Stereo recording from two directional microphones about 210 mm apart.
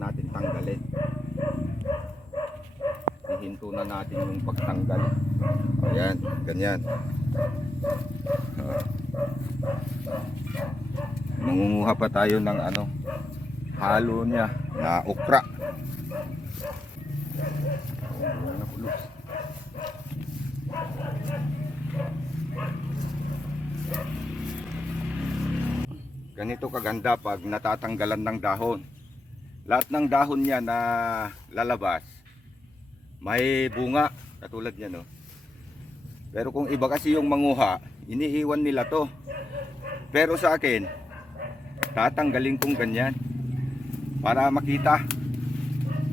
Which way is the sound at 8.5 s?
5° left (ahead or behind).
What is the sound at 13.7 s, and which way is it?
Speech, 10° right (ahead or behind).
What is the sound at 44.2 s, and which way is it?
Speech, 5° right (ahead or behind).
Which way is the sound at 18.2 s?
50° left (ahead or behind).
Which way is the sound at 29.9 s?
5° right (ahead or behind).